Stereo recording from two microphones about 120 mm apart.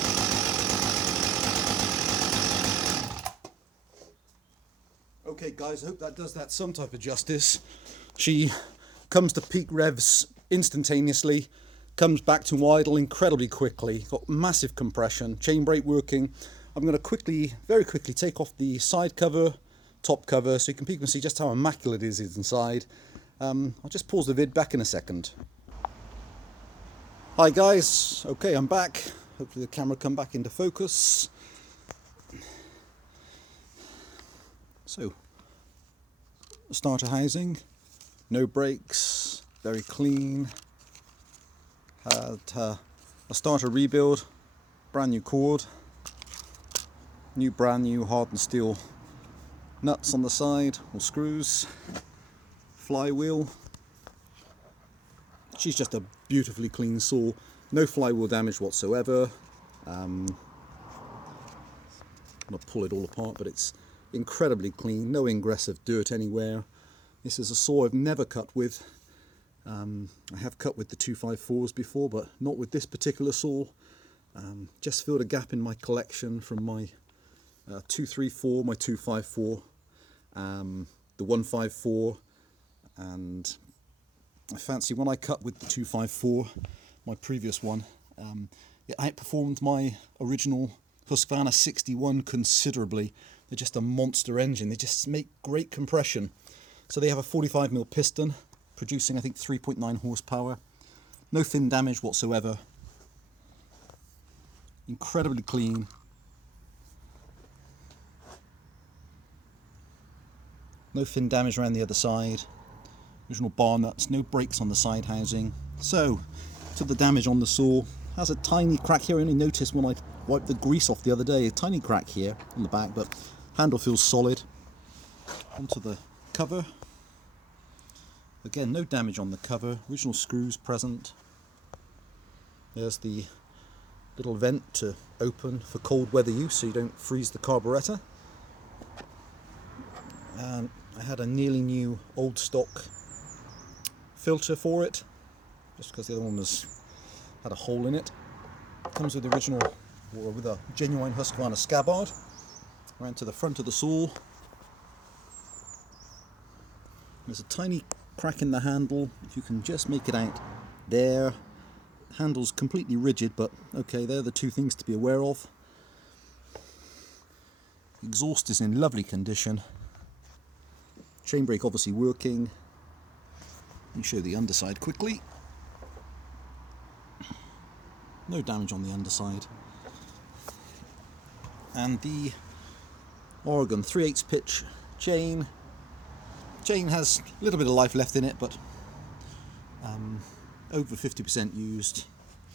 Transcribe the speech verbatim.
Okay guys, I hope that does that some type of justice. She comes to peak revs instantaneously, comes back to idle incredibly quickly, got massive compression, chain brake working. I'm going to quickly, very quickly take off the side cover, top cover, so you can, you can see just how immaculate it is inside. Um, I'll just pause the vid, back in a second. Hi guys, okay, I'm back. Hopefully the camera come back into focus. So, starter housing, no brakes, very clean. Had uh, a starter rebuild, brand new cord, new brand new hardened steel nuts on the side, or screws, flywheel. She's just a beautifully clean saw, no flywheel damage whatsoever. Um, I'm going to pull it all apart, but it's incredibly clean, no ingress of dirt anywhere. This is a saw I've never cut with. Um, I have cut with the two fifty-fours before, but not with this particular saw. Um, just filled a gap in my collection from my uh, two thirty-four, my two fifty-four, um, the one fifty-four, and I fancy when I cut with the two fifty-four, my previous one, um, it outperformed my original Husqvarna sixty-one considerably. They're just a monster engine. They just make great compression. So they have a forty-five mil piston, producing I think three point nine horsepower. No fin damage whatsoever. Incredibly clean. No fin damage around the other side. Original bar nuts, no brakes on the side housing. So, to the damage on the saw. Has a tiny crack here. I only noticed when I wiped the grease off the other day. A tiny crack here on the back, but handle feels solid. Onto the cover. Again, no damage on the cover. Original screws present. There's the little vent to open for cold weather use, so you don't freeze the carburettor. And I had a nearly new old stock filter for it, just because the other one was had a hole in it. Comes with the original, or with a genuine Husqvarna scabbard. Around to the front of the saw. There's a tiny crack in the handle, if you can just make it out there. Handle's completely rigid, but okay, they're the two things to be aware of. Exhaust is in lovely condition. Chain brake obviously working. Let me show the underside quickly. No damage on the underside. And the Oregon three eighths pitch chain. Chain has a little bit of life left in it, but um, over fifty percent used.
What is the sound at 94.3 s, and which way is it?
Speech, 80° right.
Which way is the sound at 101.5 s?
70° right (ahead or behind).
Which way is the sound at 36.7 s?
20° right (ahead or behind).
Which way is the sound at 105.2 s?
80° right.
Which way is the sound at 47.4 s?
5° right (ahead or behind).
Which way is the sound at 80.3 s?
50° right (ahead or behind).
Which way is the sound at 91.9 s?
90° right.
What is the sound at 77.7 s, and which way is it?
Speech, 30° right (ahead or behind).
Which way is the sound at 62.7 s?
50° right (ahead or behind).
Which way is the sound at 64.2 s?
45° right (ahead or behind).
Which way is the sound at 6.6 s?
75° right (ahead or behind).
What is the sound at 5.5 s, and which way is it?
Speech, 45° right (ahead or behind).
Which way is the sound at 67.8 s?
50° right (ahead or behind).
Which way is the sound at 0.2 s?
20° right (ahead or behind).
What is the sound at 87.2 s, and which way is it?
Speech, 90° right.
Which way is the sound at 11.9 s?
50° right (ahead or behind).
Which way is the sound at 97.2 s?
70° right (ahead or behind).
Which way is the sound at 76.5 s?
55° right (ahead or behind).